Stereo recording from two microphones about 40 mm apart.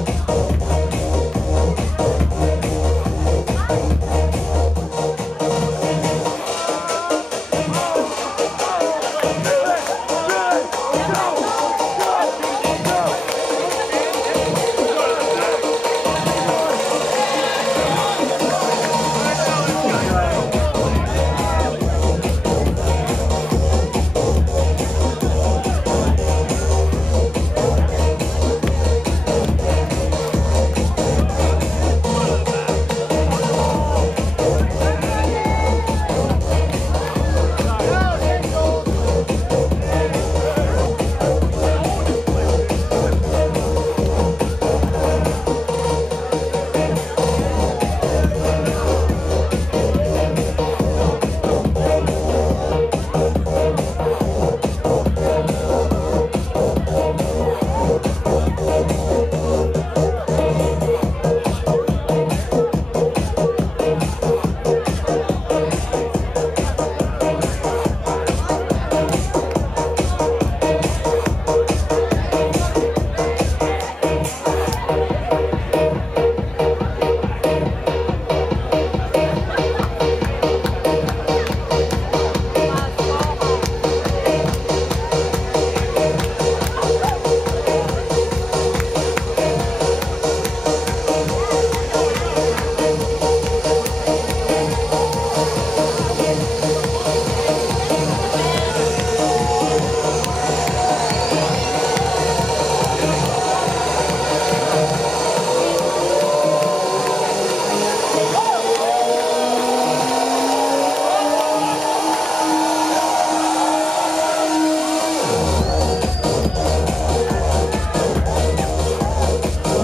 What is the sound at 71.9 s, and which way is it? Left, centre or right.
Music, centre.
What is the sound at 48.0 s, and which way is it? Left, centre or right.
Music, centre.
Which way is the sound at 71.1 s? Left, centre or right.
Centre.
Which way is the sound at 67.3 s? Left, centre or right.
Centre.